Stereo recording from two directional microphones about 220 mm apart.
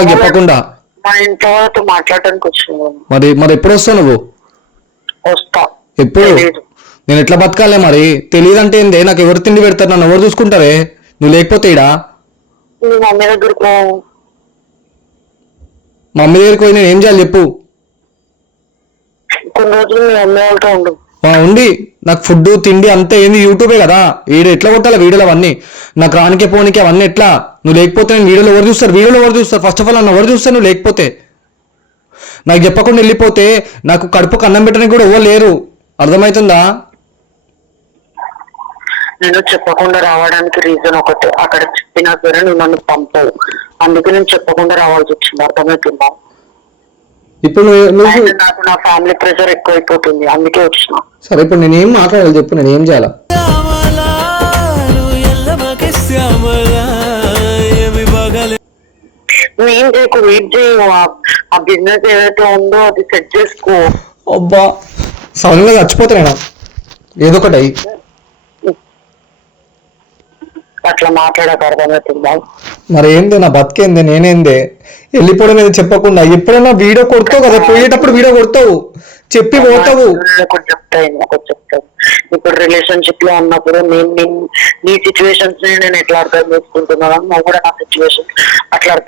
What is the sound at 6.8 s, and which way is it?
A man's voice, 35° left (ahead or behind).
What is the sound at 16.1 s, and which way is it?
A man's voice, 35° left (ahead or behind).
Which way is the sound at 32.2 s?
35° left (ahead or behind).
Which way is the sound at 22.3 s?
35° left (ahead or behind).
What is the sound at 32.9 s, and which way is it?
A man's voice, 35° left (ahead or behind).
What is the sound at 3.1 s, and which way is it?
A man's voice, 40° left (ahead or behind).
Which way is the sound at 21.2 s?
40° left (ahead or behind).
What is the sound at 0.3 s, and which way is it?
Speech, 45° left (ahead or behind).